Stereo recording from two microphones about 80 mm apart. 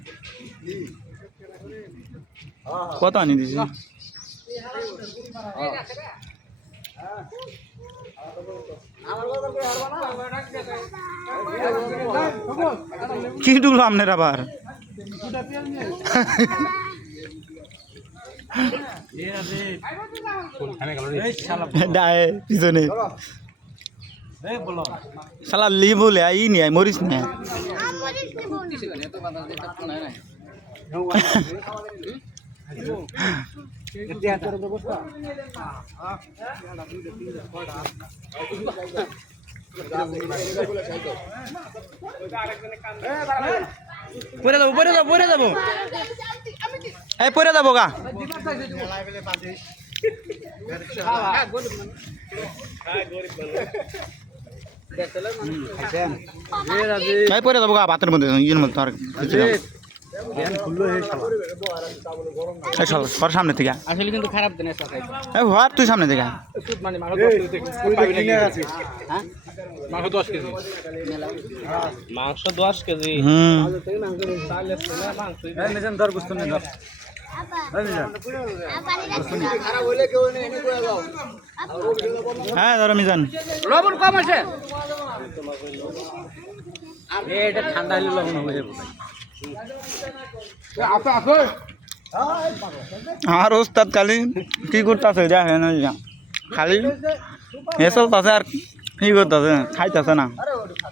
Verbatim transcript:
কত আনি দিছি কি ঢুকলো আপনার আবার পিছনে শালা লি বলে আই নি আই মরিস না পরে যাবো পরে যাবো পরে যাবো এই পরে যাবো গা ভাই পরে যাবো গা ভাতের মধ্যে ইয়ের মধ্যে আর সামনে থেকে আসলে কিন্তু খারাপ দিন তুই সামনে থেকে মাংস দশ কেজি হুম হ্যাঁ ধরো মিজান লবণ কম আছে এটা ঠান্ডা হলে লবণ হয়ে যাবে আর ওস্তাদ খালি কি করতেছে দেখেন খালি এসব আছে আর কি করতেছে খাইতেছে না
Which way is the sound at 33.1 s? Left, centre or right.
Right.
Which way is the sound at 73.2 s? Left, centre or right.
Right.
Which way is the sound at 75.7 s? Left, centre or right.
Centre.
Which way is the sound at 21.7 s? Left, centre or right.
Right.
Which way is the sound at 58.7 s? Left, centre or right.
Right.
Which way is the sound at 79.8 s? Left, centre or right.
Left.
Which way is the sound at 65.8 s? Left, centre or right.
Right.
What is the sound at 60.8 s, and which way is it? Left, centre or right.
Speech, left.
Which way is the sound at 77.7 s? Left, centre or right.
Centre.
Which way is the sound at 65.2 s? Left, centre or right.
Right.